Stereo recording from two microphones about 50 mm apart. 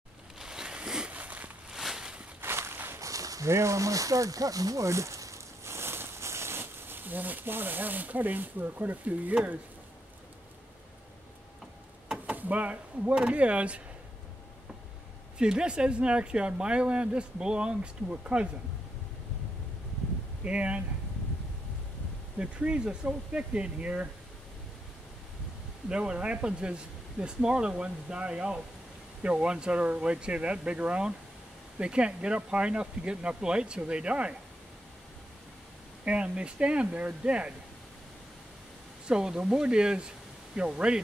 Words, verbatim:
Well, I'm going to start cutting wood. And a spot I haven't cut in for quite a few years. But what it is, see, this isn't actually on my land, this belongs to a cousin. And the trees are so thick in here that what happens is the smaller ones die out. You know, ones that are, like, say, that big around. They can't get up high enough to get enough light, so they die. And they stand there dead. So the wood is, you know, ready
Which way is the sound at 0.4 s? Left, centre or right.
Centre.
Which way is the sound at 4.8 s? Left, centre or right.
Right.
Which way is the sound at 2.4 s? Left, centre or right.
Right.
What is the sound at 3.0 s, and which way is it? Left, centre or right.
Speech, right.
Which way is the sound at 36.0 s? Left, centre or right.
Right.